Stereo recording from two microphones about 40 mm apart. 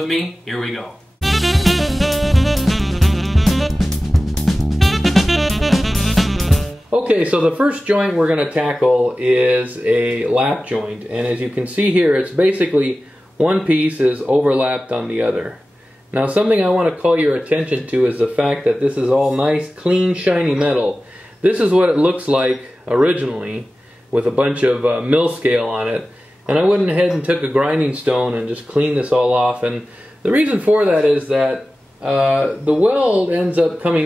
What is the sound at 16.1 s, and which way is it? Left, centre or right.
Speech, right.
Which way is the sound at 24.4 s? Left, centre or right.
Right.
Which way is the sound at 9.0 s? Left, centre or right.
Right.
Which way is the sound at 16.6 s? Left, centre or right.
Right.